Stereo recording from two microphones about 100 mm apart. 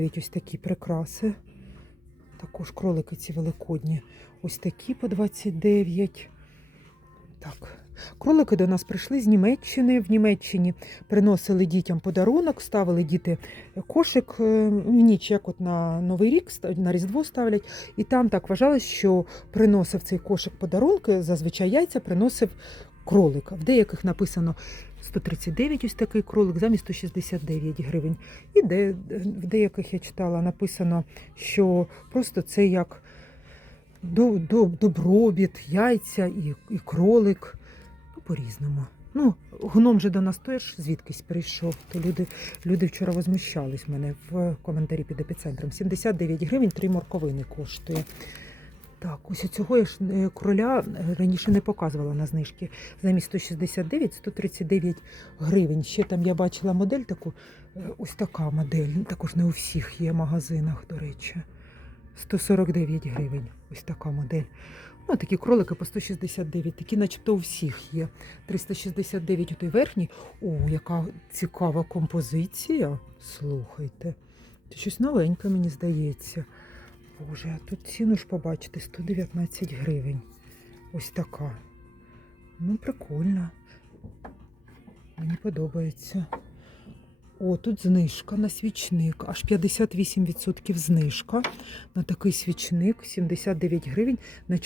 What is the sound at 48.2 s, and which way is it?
Speech, 30° left (ahead or behind).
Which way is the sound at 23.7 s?
45° left (ahead or behind).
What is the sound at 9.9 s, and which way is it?
Speech, 15° left (ahead or behind).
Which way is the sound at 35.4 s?
30° left (ahead or behind).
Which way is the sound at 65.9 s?
20° left (ahead or behind).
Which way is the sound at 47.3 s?
60° left (ahead or behind).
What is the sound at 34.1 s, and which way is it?
Speech, 20° left (ahead or behind).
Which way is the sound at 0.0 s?
30° left (ahead or behind).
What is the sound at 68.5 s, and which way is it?
Speech, 35° left (ahead or behind).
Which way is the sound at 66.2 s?
55° left (ahead or behind).